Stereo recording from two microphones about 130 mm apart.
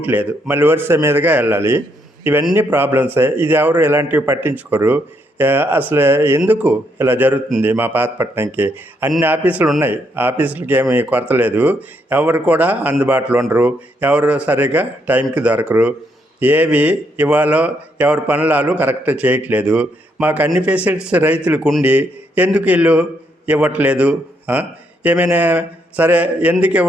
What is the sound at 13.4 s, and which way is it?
Speech, 15° right (ahead or behind).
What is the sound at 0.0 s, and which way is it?
Speech, 15° right (ahead or behind).